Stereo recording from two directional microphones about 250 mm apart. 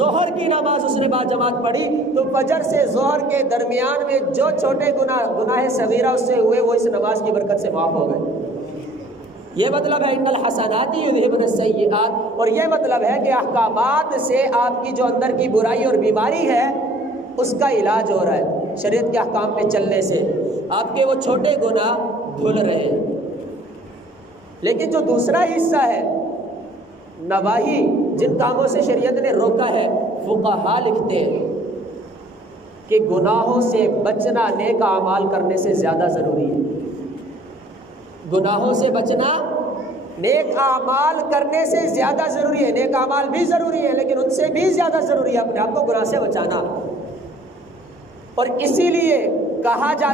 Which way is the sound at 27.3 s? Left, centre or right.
Centre.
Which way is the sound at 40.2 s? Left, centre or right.
Centre.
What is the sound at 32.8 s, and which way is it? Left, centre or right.
A man's voice, centre.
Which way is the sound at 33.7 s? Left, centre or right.
Centre.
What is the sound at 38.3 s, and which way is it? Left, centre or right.
A man's voice, right.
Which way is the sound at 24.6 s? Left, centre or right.
Centre.